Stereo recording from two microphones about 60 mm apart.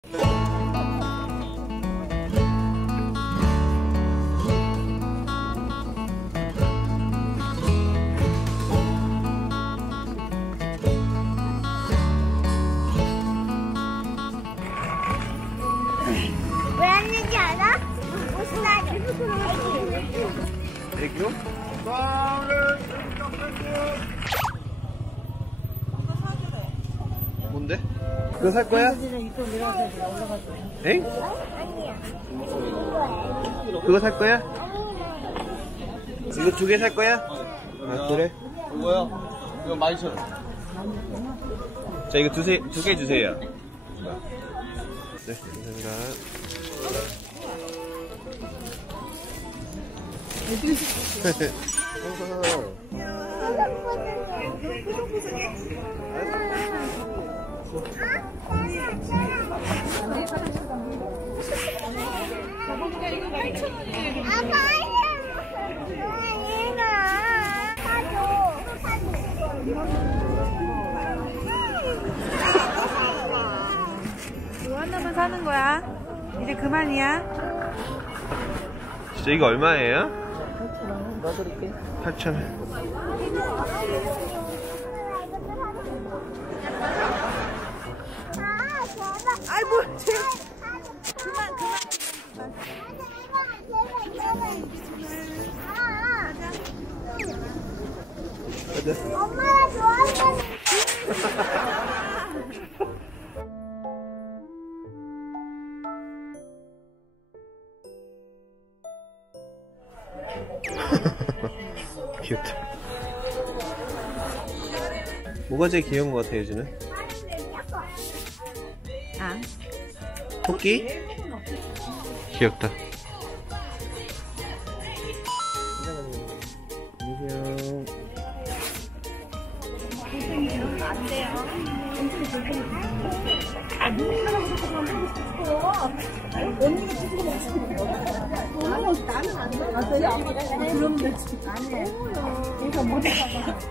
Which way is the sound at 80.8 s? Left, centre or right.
Centre.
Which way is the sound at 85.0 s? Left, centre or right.
Centre.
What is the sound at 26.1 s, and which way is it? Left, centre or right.
Vehicle, right.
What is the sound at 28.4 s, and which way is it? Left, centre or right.
Speech, right.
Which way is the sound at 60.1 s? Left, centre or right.
Right.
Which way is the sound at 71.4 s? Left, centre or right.
Right.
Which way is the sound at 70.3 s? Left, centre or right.
Right.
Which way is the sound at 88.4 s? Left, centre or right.
Right.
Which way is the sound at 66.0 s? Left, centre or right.
Right.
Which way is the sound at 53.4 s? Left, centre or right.
Right.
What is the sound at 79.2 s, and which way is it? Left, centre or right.
Speech, centre.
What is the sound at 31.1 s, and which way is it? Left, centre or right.
Speech, right.